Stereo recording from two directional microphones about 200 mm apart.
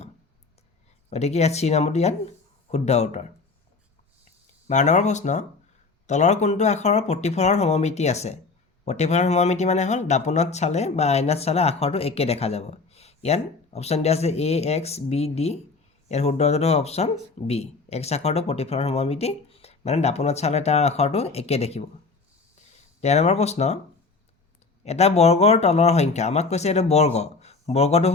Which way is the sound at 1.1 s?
35° left (ahead or behind).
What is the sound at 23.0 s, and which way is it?
Speech, 35° left (ahead or behind).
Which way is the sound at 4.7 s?
35° left (ahead or behind).